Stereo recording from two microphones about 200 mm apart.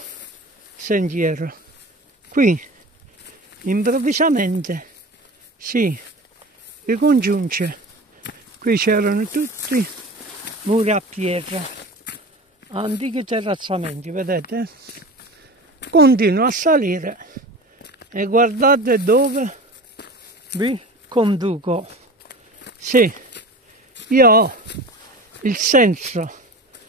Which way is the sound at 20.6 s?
25° right (ahead or behind).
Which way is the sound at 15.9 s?
50° right (ahead or behind).